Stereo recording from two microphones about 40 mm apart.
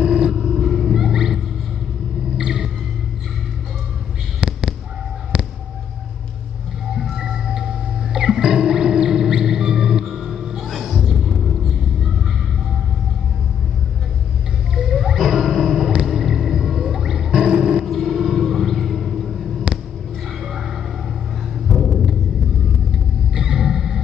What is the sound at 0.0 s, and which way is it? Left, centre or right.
Dog, centre.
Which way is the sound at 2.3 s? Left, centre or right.
Centre.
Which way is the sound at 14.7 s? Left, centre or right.
Centre.